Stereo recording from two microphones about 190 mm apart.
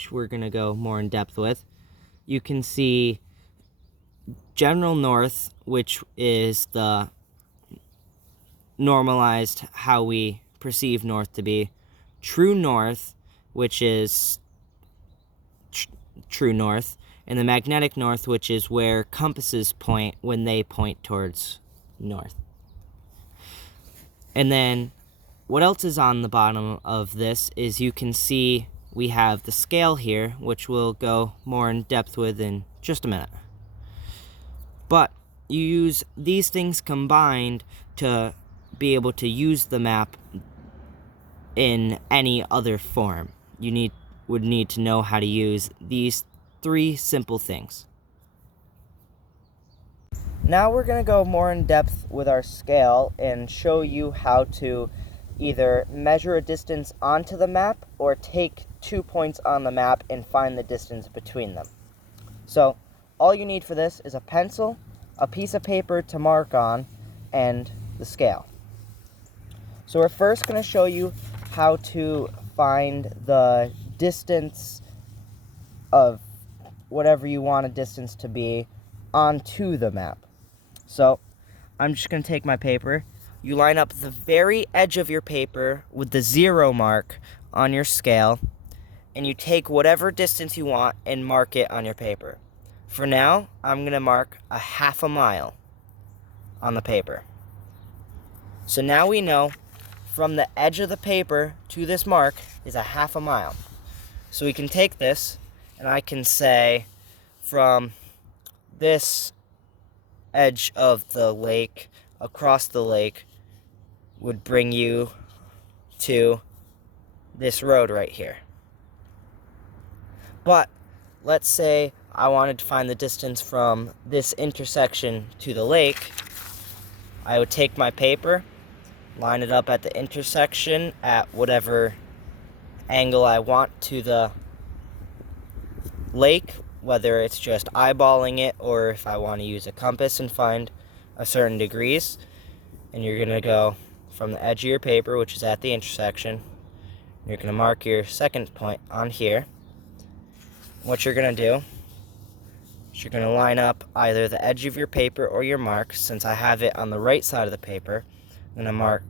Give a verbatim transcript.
we're going to go more in depth with, you can see General North, which is the normalized how we perceive north to be. True North, which is tr- true north. And the magnetic north, which is where compasses point when they point towards north. And then what else is on the bottom of this is you can see we have the scale here, which we'll go more in depth with in just a minute. But you use these things combined to be able to use the map in any other form. You need would need to know how to use these three simple things. Now we're going to go more in depth with our scale and show you how to either measure a distance onto the map or take two points on the map and find the distance between them. So all you need for this is a pencil, a piece of paper to mark on, and the scale. So we're first going to show you how to find the distance of whatever you want a distance to be onto the map. So I'm just going to take my paper. You line up the very edge of your paper with the zero mark on your scale, and you take whatever distance you want and mark it on your paper. For now, I'm going to mark a half a mile on the paper. So now we know from the edge of the paper to this mark is a half a mile. So we can take this, and I can say from this edge of the lake across the lake would bring you to this road right here. But let's say I wanted to find the distance from this intersection to the lake. I would take my paper, line it up at the intersection at whatever angle I want to the lake, whether it's just eyeballing it or if I want to use a compass and find a certain degrees. And you're going to go from the edge of your paper, which is at the intersection. You're going to mark your second point on here. What you're going to do is you're going to line up either the edge of your paper or your mark. Since I have it on the right side of the paper, I'm going to mark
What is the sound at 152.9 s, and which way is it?
Speech, 45° left (ahead or behind).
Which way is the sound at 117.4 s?
45° left (ahead or behind).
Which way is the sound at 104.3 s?
45° left (ahead or behind).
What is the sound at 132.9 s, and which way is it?
Speech, 35° left (ahead or behind).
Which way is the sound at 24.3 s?
40° right (ahead or behind).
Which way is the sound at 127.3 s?
35° left (ahead or behind).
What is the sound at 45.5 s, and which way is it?
Speech, 40° right (ahead or behind).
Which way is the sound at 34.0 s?
40° right (ahead or behind).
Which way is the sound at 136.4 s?
35° left (ahead or behind).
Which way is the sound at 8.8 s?
40° right (ahead or behind).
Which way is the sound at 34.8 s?
45° right (ahead or behind).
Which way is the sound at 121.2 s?
30° left (ahead or behind).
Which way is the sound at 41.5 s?
45° right (ahead or behind).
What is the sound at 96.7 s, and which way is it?
Speech, 40° left (ahead or behind).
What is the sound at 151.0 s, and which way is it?
Speech, 45° left (ahead or behind).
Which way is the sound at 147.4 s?
35° left (ahead or behind).